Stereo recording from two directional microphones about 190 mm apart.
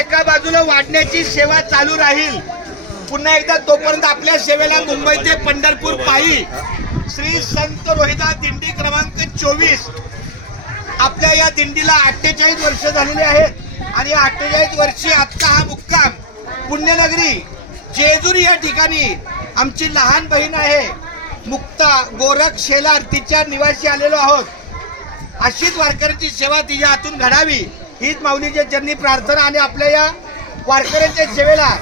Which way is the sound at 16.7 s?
20° left (ahead or behind).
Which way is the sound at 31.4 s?
20° left (ahead or behind).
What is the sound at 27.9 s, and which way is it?
Speech, 15° left (ahead or behind).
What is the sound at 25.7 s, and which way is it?
Speech, 25° left (ahead or behind).